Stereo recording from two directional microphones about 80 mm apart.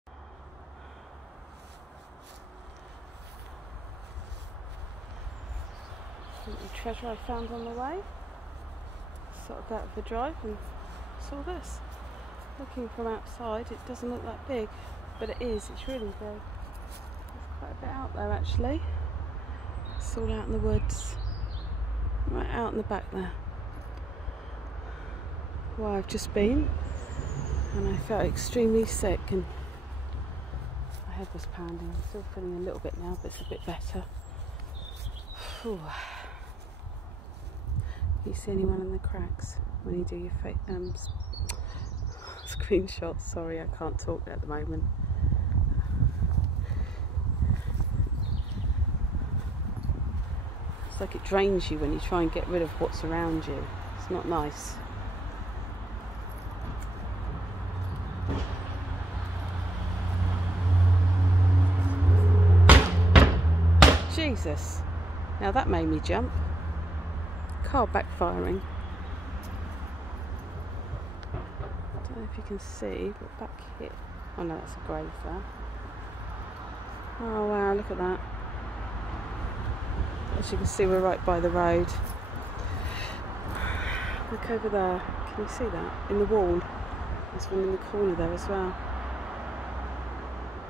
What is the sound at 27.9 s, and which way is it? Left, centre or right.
Speech, centre.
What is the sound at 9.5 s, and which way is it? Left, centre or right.
Speech, right.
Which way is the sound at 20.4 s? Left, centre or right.
Centre.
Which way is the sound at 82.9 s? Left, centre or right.
Centre.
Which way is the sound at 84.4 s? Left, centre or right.
Centre.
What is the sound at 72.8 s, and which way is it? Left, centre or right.
Speech, centre.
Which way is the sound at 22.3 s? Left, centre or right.
Centre.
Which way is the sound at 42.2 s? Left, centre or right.
Left.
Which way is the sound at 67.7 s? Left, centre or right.
Left.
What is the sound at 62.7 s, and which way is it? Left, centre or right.
Music, right.